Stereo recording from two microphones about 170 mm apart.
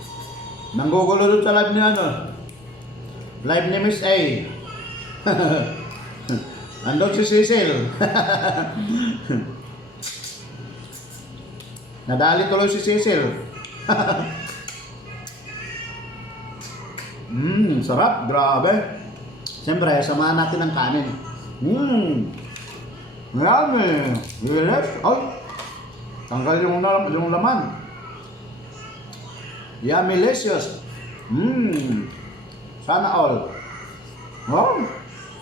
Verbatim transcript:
Nanggugulo doon sa live ni ano. Live ni Miss A. Andun si Cecil. Nadali tuloy si Cecil. Mmm, sarap. Grabe. Siyempre, samahan natin ng kanin. Mmm. Yummy. Yes. Ay. Tanggal yung, yung laman. Yummy-licious. Mmm. Sana all. Oh.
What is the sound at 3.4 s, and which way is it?
Speech, 30° left (ahead or behind).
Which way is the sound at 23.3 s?
25° left (ahead or behind).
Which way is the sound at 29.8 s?
25° left (ahead or behind).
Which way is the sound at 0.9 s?
30° left (ahead or behind).